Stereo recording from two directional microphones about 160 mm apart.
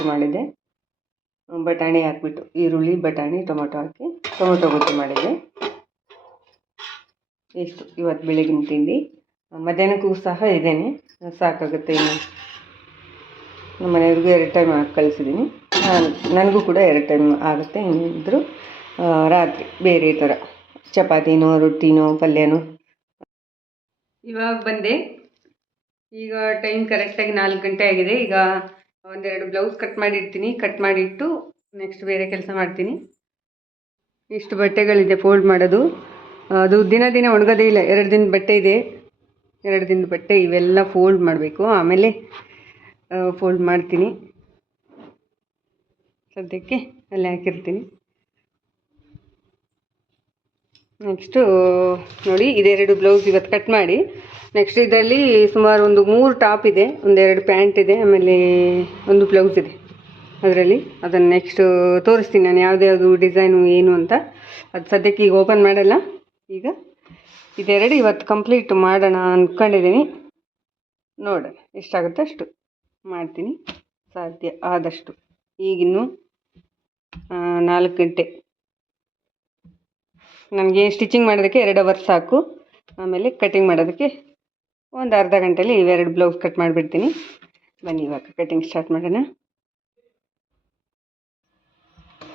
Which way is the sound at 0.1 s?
20° right (ahead or behind).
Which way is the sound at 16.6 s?
20° right (ahead or behind).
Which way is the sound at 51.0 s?
10° right (ahead or behind).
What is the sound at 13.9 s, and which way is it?
Speech, 20° right (ahead or behind).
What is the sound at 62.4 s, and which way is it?
Speech, 10° right (ahead or behind).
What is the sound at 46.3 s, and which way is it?
A woman's voice, centre (ahead or behind).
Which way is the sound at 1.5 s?
20° right (ahead or behind).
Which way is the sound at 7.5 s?
15° right (ahead or behind).